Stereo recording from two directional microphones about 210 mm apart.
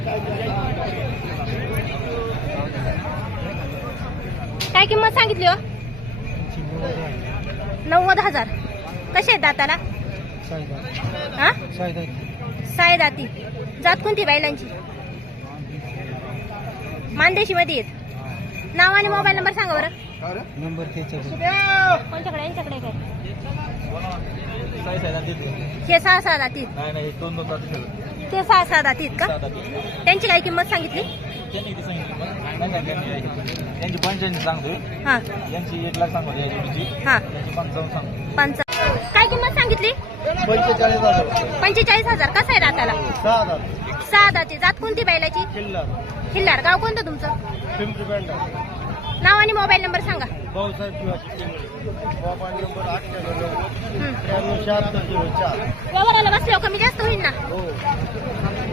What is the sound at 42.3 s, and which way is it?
Speech, centre (ahead or behind).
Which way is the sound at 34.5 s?
15° left (ahead or behind).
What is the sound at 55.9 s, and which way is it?
Speech, 25° right (ahead or behind).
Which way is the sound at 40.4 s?
20° left (ahead or behind).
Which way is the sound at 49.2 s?
15° right (ahead or behind).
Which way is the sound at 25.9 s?
10° right (ahead or behind).